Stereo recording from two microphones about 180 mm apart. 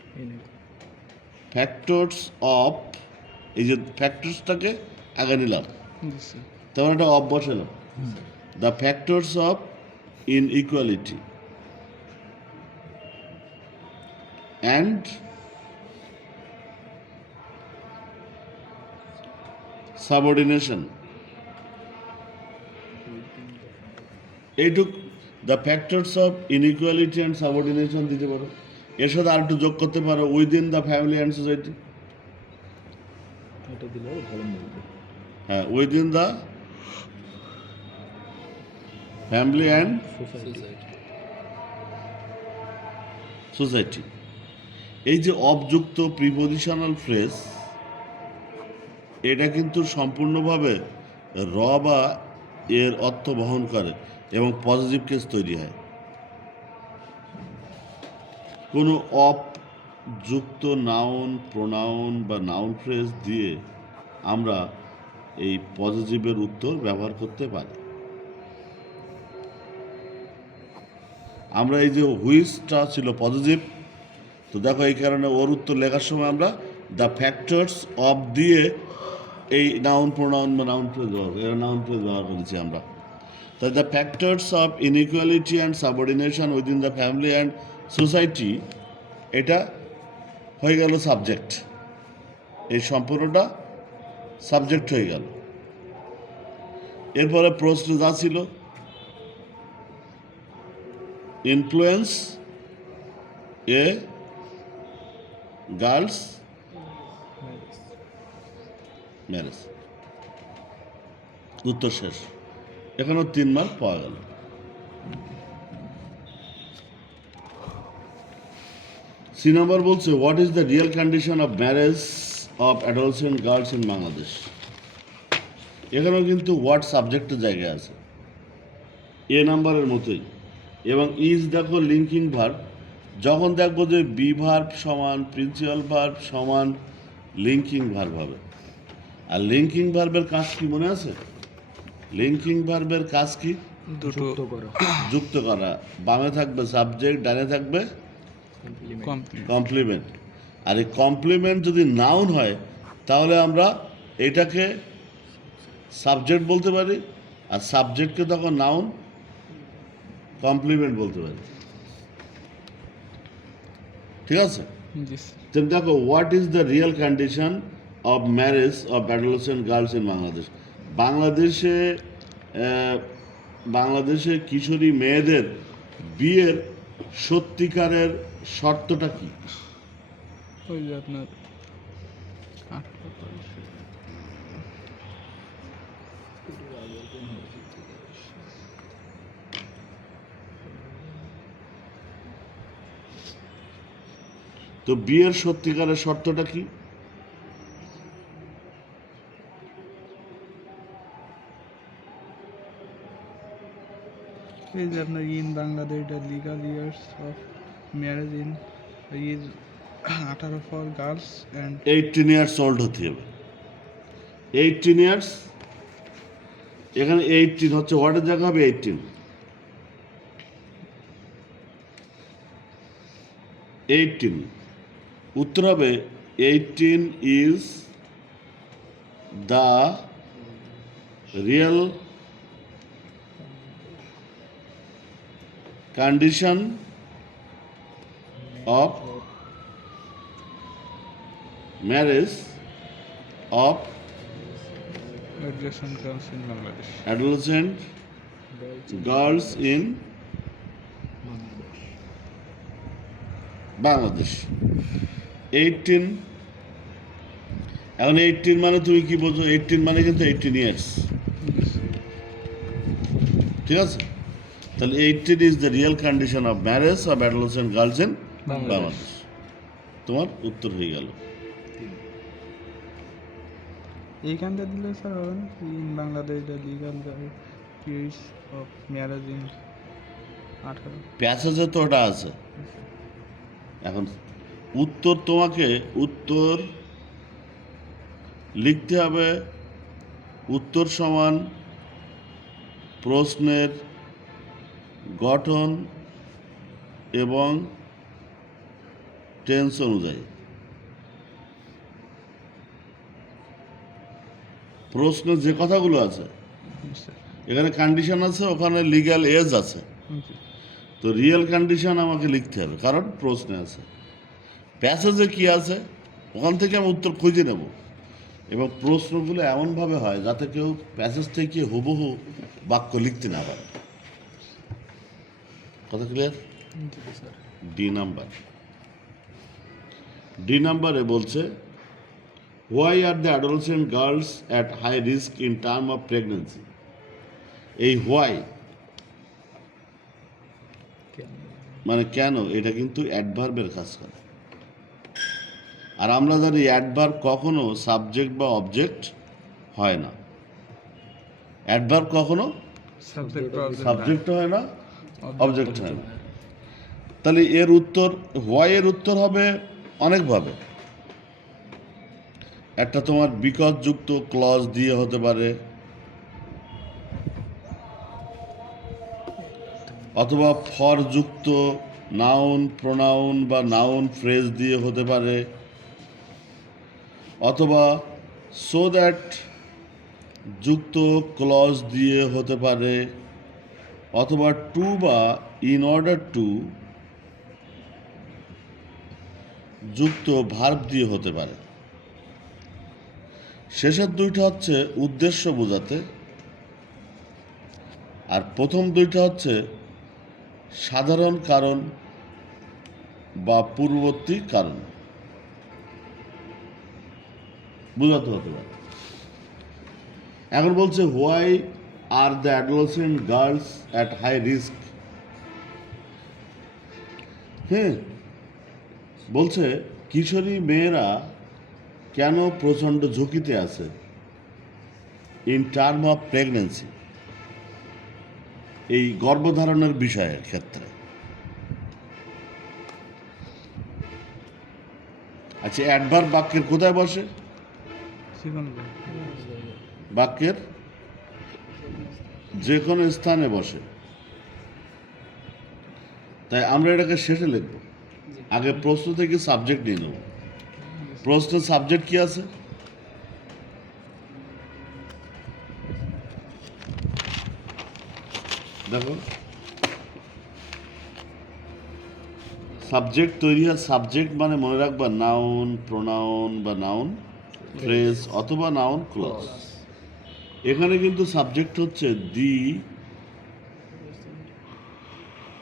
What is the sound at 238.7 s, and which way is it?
A man's voice, 60° right (ahead or behind).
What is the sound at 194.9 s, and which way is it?
A man's voice, 60° right (ahead or behind).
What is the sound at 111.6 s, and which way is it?
A man's voice, 60° right (ahead or behind).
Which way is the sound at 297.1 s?
55° right (ahead or behind).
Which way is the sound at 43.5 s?
60° right (ahead or behind).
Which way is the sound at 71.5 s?
65° right (ahead or behind).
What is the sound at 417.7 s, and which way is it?
A man's voice, 60° right (ahead or behind).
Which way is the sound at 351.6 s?
60° right (ahead or behind).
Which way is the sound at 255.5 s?
60° right (ahead or behind).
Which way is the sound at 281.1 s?
60° right (ahead or behind).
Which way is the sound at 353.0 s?
15° left (ahead or behind).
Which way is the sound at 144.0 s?
15° left (ahead or behind).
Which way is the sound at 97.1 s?
60° right (ahead or behind).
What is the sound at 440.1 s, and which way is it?
A man's voice, 65° right (ahead or behind).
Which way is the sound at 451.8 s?
65° right (ahead or behind).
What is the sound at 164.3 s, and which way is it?
A man's voice, 65° right (ahead or behind).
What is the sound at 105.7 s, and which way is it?
A man's voice, 60° right (ahead or behind).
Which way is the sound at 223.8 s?
60° right (ahead or behind).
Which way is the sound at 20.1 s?
55° right (ahead or behind).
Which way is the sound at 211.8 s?
60° right (ahead or behind).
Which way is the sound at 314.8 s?
55° right (ahead or behind).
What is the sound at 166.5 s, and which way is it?
A man's voice, 60° right (ahead or behind).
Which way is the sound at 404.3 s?
65° right (ahead or behind).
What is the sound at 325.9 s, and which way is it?
A man's voice, 60° right (ahead or behind).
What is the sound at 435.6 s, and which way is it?
A man's voice, 60° right (ahead or behind).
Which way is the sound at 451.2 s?
65° right (ahead or behind).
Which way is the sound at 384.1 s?
60° right (ahead or behind).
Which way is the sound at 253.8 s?
60° right (ahead or behind).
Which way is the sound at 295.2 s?
60° right (ahead or behind).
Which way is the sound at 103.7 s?
60° right (ahead or behind).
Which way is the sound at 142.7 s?
65° right (ahead or behind).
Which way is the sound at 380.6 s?
60° right (ahead or behind).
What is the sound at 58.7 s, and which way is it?
Speech, 60° right (ahead or behind).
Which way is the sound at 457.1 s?
30° right (ahead or behind).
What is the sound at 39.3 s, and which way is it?
A man's voice, 60° right (ahead or behind).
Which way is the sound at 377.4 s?
60° right (ahead or behind).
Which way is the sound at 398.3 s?
60° right (ahead or behind).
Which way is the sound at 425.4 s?
55° right (ahead or behind).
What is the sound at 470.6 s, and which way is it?
A man's voice, 60° right (ahead or behind).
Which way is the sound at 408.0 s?
65° right (ahead or behind).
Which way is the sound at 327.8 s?
55° right (ahead or behind).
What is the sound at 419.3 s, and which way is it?
A man's voice, 60° right (ahead or behind).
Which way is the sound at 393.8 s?
60° right (ahead or behind).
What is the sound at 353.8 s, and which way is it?
A man's voice, 65° right (ahead or behind).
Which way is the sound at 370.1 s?
60° right (ahead or behind).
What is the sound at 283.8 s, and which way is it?
A man's voice, 60° right (ahead or behind).